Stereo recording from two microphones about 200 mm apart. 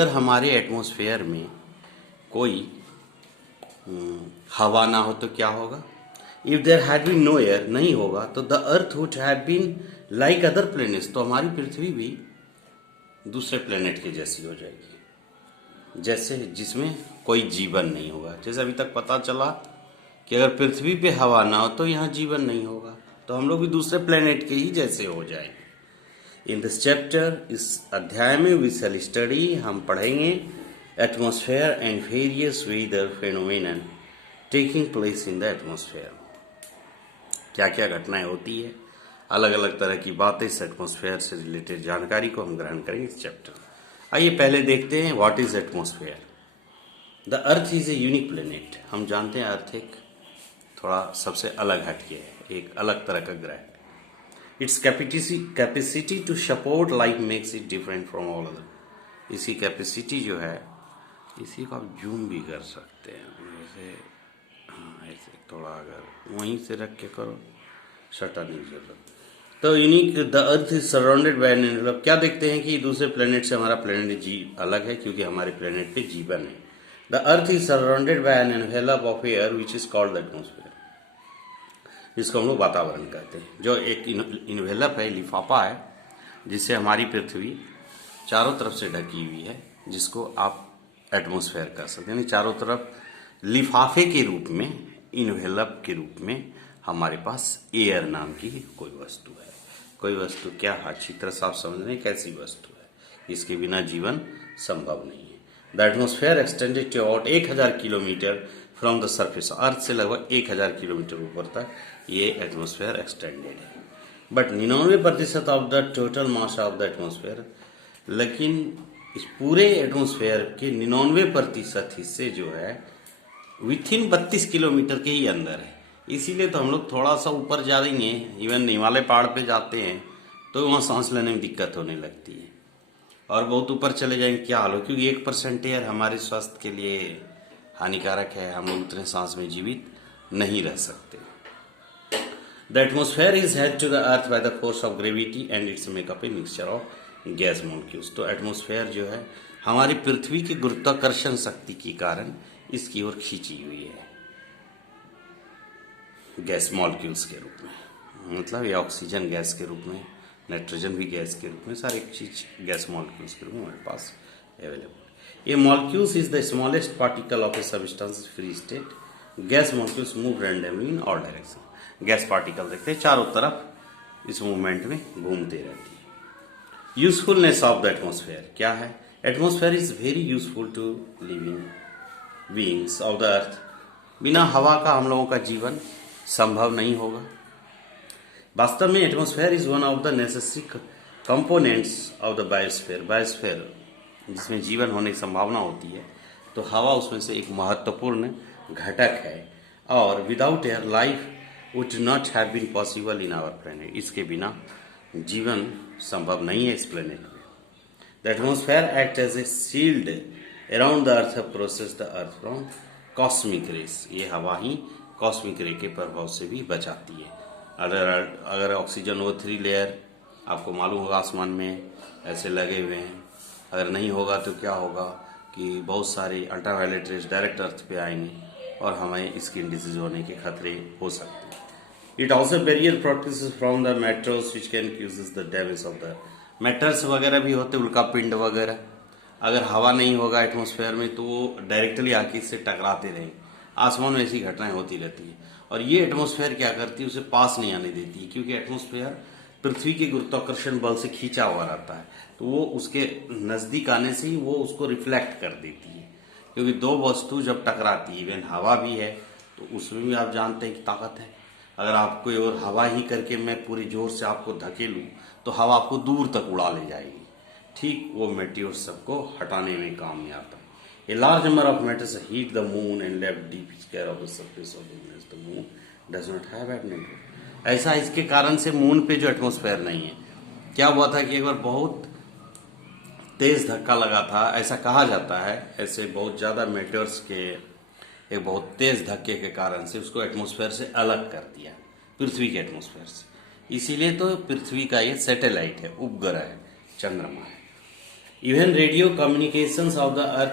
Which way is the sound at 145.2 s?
25° right (ahead or behind).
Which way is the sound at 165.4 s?
25° right (ahead or behind).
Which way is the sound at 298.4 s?
15° right (ahead or behind).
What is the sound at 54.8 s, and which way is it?
Speech, 15° right (ahead or behind).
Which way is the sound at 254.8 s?
15° right (ahead or behind).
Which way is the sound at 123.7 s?
25° right (ahead or behind).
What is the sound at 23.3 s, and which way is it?
Speech, 25° right (ahead or behind).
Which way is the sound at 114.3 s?
25° right (ahead or behind).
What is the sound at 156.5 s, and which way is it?
A man's voice, 25° right (ahead or behind).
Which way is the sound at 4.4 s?
20° right (ahead or behind).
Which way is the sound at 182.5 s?
20° right (ahead or behind).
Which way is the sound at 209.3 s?
15° right (ahead or behind).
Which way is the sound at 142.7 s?
30° right (ahead or behind).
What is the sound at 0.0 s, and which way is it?
Speech, 20° right (ahead or behind).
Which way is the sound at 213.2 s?
20° right (ahead or behind).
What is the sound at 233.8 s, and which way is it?
A man's voice, 55° right (ahead or behind).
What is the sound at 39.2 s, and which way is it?
Speech, 20° right (ahead or behind).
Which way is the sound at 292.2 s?
25° right (ahead or behind).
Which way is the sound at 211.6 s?
20° right (ahead or behind).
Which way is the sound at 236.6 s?
25° right (ahead or behind).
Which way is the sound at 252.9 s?
15° right (ahead or behind).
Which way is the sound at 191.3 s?
15° right (ahead or behind).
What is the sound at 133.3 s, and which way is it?
Speech, 25° right (ahead or behind).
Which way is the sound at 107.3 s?
25° right (ahead or behind).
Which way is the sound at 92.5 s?
15° right (ahead or behind).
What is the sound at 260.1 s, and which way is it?
A man's voice, 25° right (ahead or behind).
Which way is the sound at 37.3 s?
15° right (ahead or behind).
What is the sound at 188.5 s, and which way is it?
Speech, 20° right (ahead or behind).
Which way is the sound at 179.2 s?
20° right (ahead or behind).